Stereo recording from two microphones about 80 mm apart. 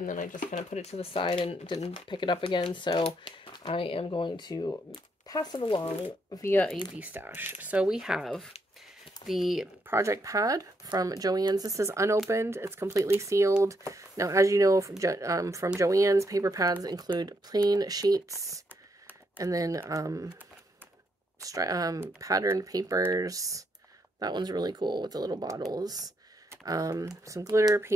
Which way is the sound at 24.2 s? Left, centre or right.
Right.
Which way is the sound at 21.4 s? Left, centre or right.
Right.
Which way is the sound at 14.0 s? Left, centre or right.
Right.